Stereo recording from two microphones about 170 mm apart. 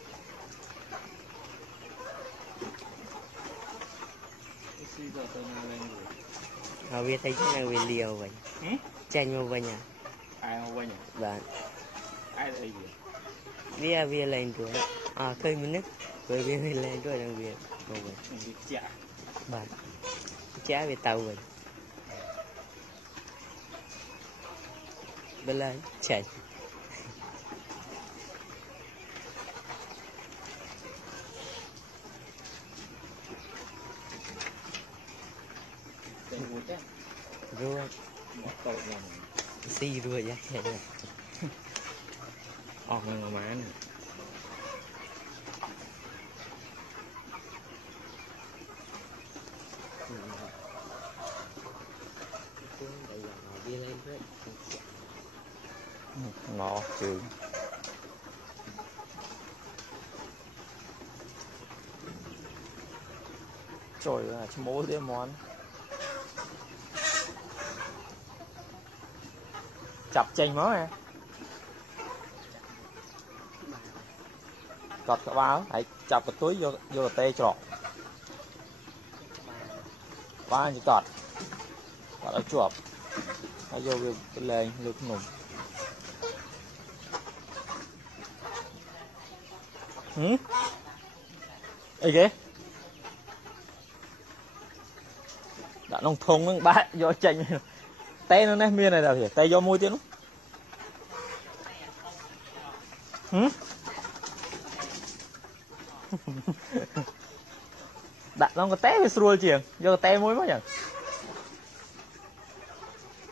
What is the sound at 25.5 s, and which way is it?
Speech, 15° right (ahead or behind).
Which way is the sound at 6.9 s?
15° right (ahead or behind).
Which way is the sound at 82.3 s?
25° right (ahead or behind).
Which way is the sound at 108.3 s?
15° right (ahead or behind).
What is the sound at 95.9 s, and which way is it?
Speech, 25° right (ahead or behind).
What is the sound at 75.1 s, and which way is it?
Speech, 20° right (ahead or behind).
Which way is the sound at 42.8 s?
60° right (ahead or behind).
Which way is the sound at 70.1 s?
15° right (ahead or behind).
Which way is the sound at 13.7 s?
15° right (ahead or behind).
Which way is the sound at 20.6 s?
15° right (ahead or behind).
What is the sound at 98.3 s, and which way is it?
A man's voice, 25° right (ahead or behind).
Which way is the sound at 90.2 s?
25° right (ahead or behind).